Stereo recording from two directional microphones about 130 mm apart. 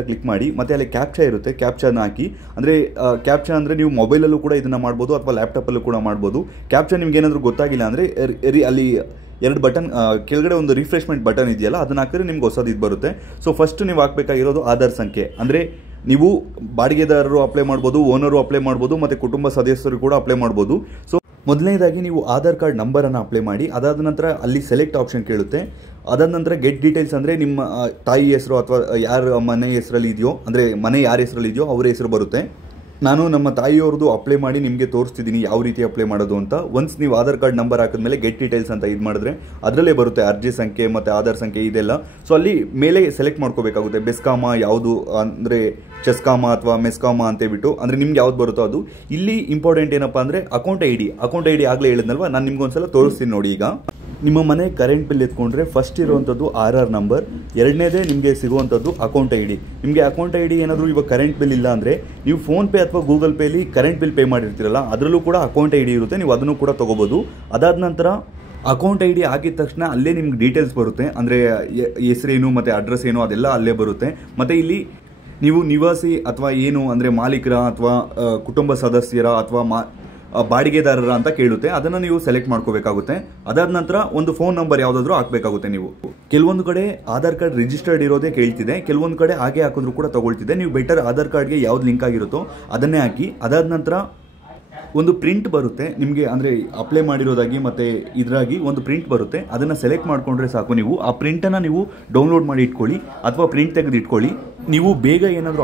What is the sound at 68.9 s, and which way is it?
Speech, 25° right (ahead or behind).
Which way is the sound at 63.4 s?
25° right (ahead or behind).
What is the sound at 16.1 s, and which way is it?
A man's voice, 30° right (ahead or behind).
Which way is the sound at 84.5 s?
25° right (ahead or behind).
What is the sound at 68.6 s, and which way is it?
A man's voice, 40° right (ahead or behind).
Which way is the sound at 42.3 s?
15° right (ahead or behind).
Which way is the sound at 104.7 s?
45° right (ahead or behind).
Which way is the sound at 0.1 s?
25° right (ahead or behind).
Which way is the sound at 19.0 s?
30° right (ahead or behind).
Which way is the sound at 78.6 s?
20° right (ahead or behind).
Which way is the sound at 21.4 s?
30° right (ahead or behind).